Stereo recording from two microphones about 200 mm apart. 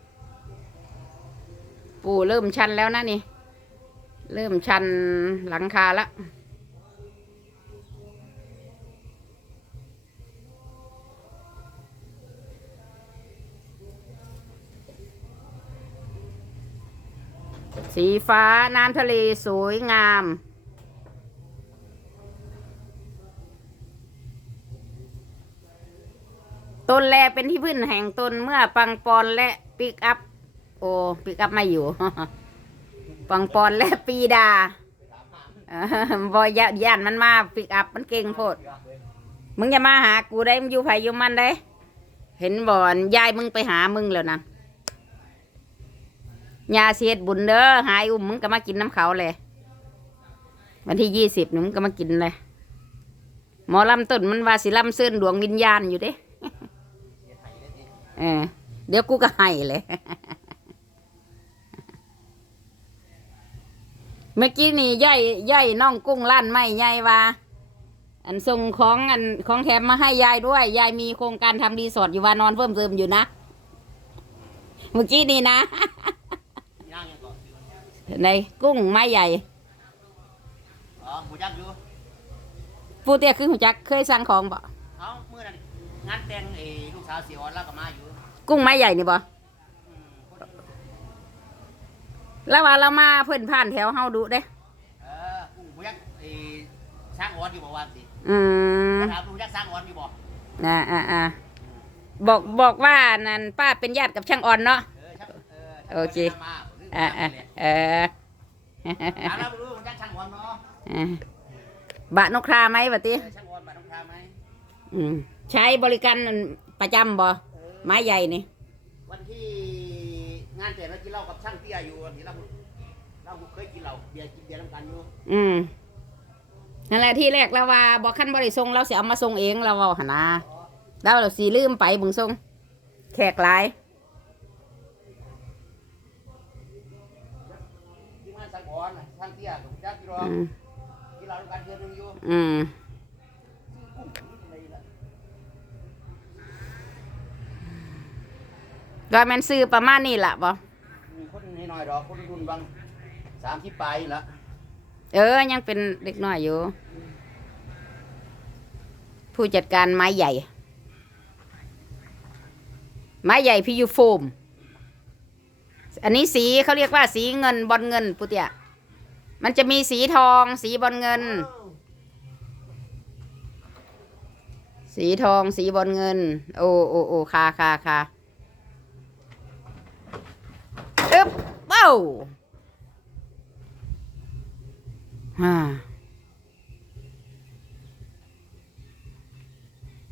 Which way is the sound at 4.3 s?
5° right (ahead or behind).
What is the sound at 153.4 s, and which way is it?
Speech, 5° right (ahead or behind).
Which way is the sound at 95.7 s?
5° right (ahead or behind).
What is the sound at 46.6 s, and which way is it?
Speech, 5° right (ahead or behind).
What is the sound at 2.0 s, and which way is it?
Speech, 5° right (ahead or behind).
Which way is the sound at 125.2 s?
35° right (ahead or behind).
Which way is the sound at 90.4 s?
15° right (ahead or behind).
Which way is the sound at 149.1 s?
Centre (ahead or behind).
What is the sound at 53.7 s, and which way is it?
Speech, 5° right (ahead or behind).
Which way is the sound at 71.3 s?
25° right (ahead or behind).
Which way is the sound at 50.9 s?
5° right (ahead or behind).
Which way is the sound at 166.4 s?
Centre (ahead or behind).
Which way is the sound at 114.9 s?
25° right (ahead or behind).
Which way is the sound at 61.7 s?
15° right (ahead or behind).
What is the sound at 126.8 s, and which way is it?
A woman's voice, 35° right (ahead or behind).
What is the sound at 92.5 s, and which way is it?
Speech, 15° right (ahead or behind).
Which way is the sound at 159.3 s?
Centre (ahead or behind).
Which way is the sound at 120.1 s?
20° right (ahead or behind).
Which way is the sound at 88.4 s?
5° right (ahead or behind).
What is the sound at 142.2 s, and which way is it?
Speech, centre (ahead or behind).